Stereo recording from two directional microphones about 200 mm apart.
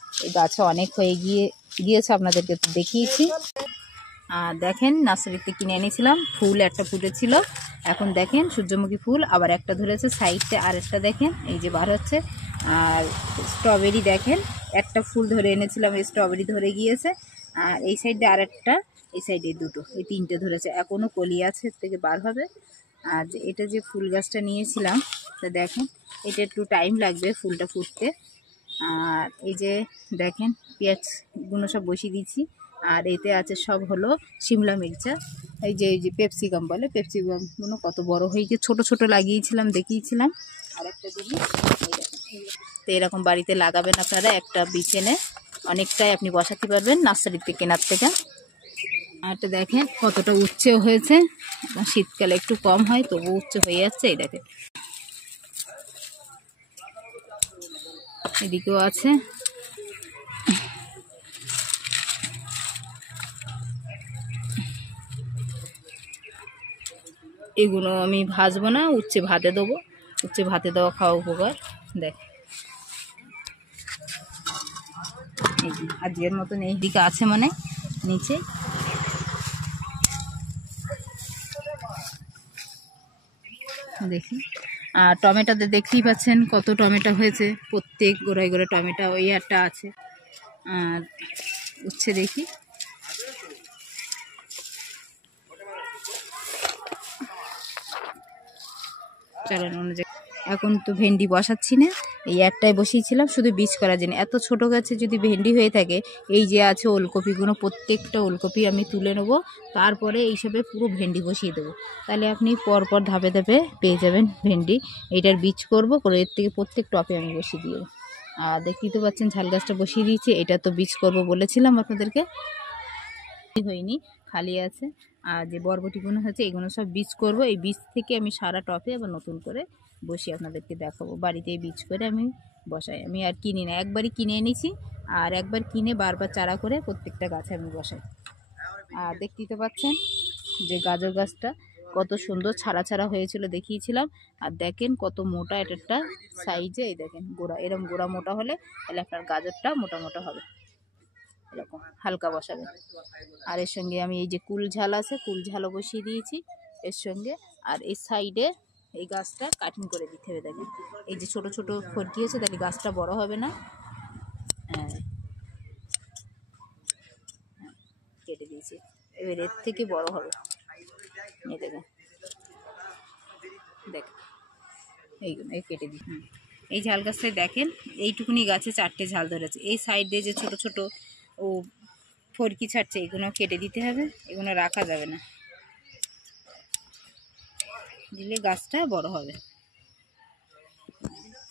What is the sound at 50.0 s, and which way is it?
Speech, 60° right (ahead or behind).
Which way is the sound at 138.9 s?
20° left (ahead or behind).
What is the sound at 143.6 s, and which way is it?
Speech, 25° left (ahead or behind).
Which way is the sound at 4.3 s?
10° left (ahead or behind).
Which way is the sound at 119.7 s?
30° left (ahead or behind).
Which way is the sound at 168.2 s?
25° left (ahead or behind).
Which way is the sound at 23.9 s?
45° left (ahead or behind).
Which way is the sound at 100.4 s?
15° left (ahead or behind).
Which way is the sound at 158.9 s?
25° left (ahead or behind).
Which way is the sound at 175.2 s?
25° left (ahead or behind).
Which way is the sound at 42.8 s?
35° left (ahead or behind).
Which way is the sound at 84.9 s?
55° right (ahead or behind).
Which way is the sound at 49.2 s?
25° right (ahead or behind).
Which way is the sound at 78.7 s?
30° left (ahead or behind).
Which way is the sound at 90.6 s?
55° right (ahead or behind).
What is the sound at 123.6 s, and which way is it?
A woman's voice, 25° left (ahead or behind).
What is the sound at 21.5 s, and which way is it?
Speech, 55° left (ahead or behind).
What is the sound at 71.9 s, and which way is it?
A woman's voice, 40° right (ahead or behind).